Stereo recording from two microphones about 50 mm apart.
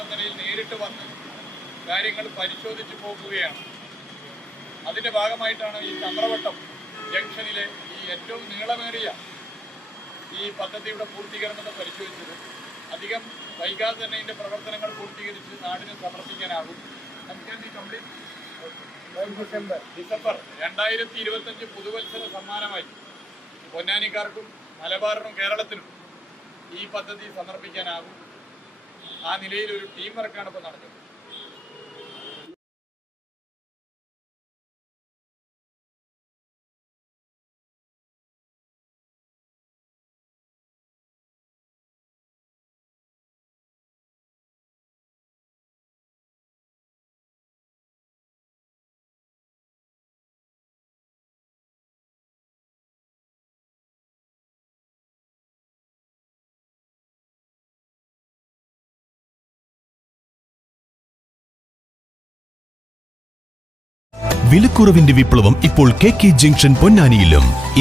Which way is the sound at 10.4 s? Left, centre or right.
Centre.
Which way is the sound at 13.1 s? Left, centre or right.
Centre.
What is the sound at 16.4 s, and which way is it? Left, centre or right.
Speech, centre.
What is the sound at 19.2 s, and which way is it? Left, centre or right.
Speech, centre.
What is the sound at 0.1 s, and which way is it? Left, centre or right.
Vehicle, centre.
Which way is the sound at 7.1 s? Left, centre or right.
Centre.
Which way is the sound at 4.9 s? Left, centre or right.
Centre.